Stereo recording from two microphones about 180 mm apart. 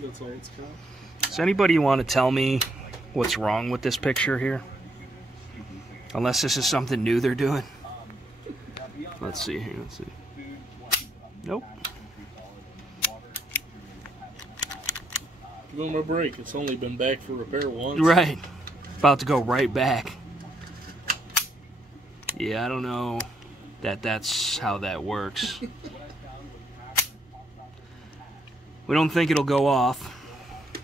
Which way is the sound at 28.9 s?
Centre (ahead or behind).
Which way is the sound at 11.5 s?
Centre (ahead or behind).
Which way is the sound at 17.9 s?
Centre (ahead or behind).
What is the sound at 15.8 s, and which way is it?
Speech, 45° right (ahead or behind).